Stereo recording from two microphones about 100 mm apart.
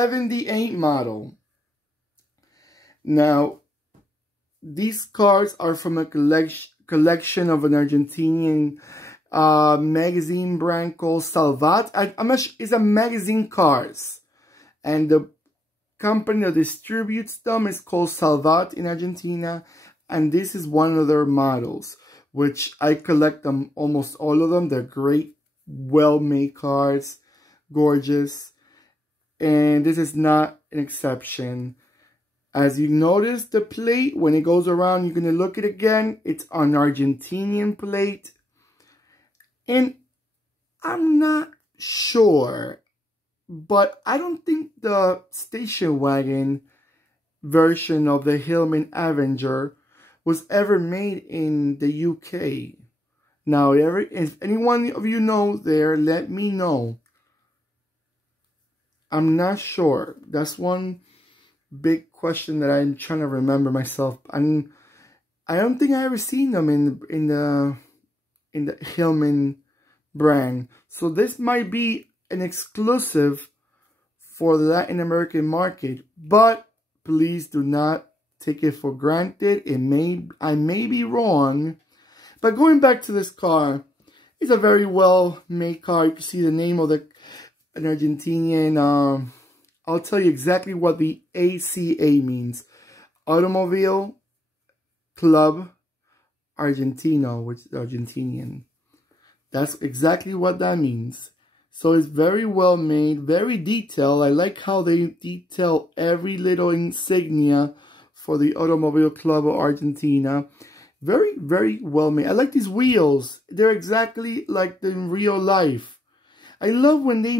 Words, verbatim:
seventy-eight model. Now, these cards are from a collection collection of an Argentinian uh, magazine brand called Salvat. I, I'm not, it's a magazine cards, and the company that distributes them is called Salvat in Argentina, and this is one of their models, which I collect them, almost all of them. They're great, well-made cards, gorgeous, and this is not an exception. As you notice, the plate, when it goes around, you're going to look at it again. It's an Argentinian plate. And I'm not sure, but I don't think the station wagon version of the Hillman Avenger was ever made in the U K. Now, if anyone of you know there, let me know. I'm not sure. That's one big question that I'm trying to remember myself. I'm, I don't think I ever seen them in in the in the Hillman brand. So this might be an exclusive for the Latin American market, but please do not take it for granted. It may I may be wrong, but going back to this car, it's a very well made car. You can see the name of the an Argentinian. Um, I'll tell you exactly what the A C A means. Automobile Club Argentino, which is Argentinian. That's exactly what that means. So it's very well made, very detailed. I like how they detail every little insignia for the Automobile Club of Argentina. Very, very well made. I like these wheels. They're exactly like in real life. I love when they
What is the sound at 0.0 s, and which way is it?
Speech, 35° left (ahead or behind).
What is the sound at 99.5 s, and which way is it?
Speech, 45° left (ahead or behind).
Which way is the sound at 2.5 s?
35° left (ahead or behind).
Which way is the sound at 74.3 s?
30° left (ahead or behind).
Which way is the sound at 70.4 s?
25° left (ahead or behind).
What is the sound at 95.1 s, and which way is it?
Speech, 30° left (ahead or behind).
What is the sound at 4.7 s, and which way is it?
Speech, 40° left (ahead or behind).